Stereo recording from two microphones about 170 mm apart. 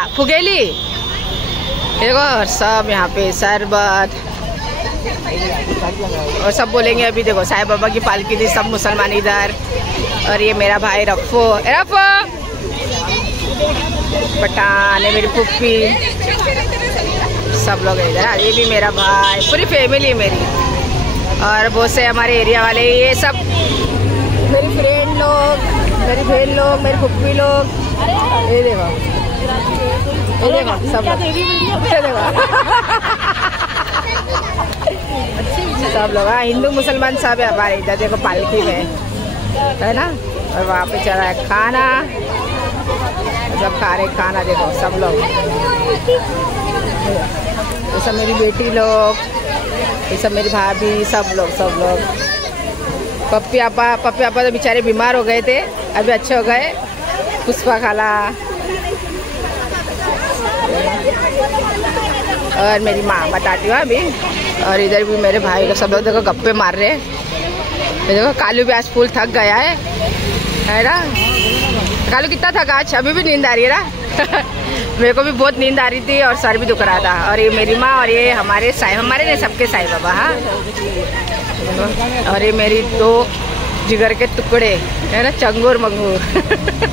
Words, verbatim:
फुगेली देखो सब यहाँ पे शरबत और सब बोलेंगे अभी। देखो साईं बाबा की पालकी थी, सब मुसलमान इधर। और ये मेरा भाई रफ़ो रफ़ो पठान है, मेरी पुप्पी, सब लोग इधर। ये भी मेरा भाई, पूरी फैमिली है मेरी। और बहुत से हमारे एरिया वाले, ये सब मेरी फ्रेंड लोग, मेरी बहन लोग, मेरी पुप्पी लोग। ये देखो ये देखो सब सब लोग। हाँ हिंदू मुसलमान सब है हमारे इधर। देखो पालकी में है ना। और वहाँ पे चल रहा है खाना, सब खा रहे खाना। देखो सब लोग, ये सब मेरी बेटी लोग, ये सब मेरी भाभी, सब लोग सब लोग। पप्पी आपा पप्पी आपा तो बेचारे बीमार हो गए थे, अभी अच्छे हो गए। पुष्पा खाला और मेरी माँ बताती हूँ अभी। और इधर भी मेरे भाई लोग, सब लोग देखो गप्पे मार रहे हैं। देखो कालू भी आज फुल थक गया है है ना। कालू कितना थका आज, अभी भी नींद आ रही है ना। मेरे को भी बहुत नींद आ रही थी और सर भी दुख रहा था। और ये मेरी माँ और ये हमारे साईं, हमारे नहीं सबके साईं बाबा। हाँ और ये मेरी दो जिगर के टुकड़े है ना, चंगूर मंगूर।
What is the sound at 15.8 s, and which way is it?
Speech, 85° left.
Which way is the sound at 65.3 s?
15° left (ahead or behind).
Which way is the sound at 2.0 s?
10° left (ahead or behind).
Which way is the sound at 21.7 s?
10° left (ahead or behind).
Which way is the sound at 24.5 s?
25° left (ahead or behind).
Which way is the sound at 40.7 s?
Centre (ahead or behind).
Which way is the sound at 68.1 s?
20° left (ahead or behind).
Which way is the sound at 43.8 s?
10° right (ahead or behind).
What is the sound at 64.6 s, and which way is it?
Speech, 15° left (ahead or behind).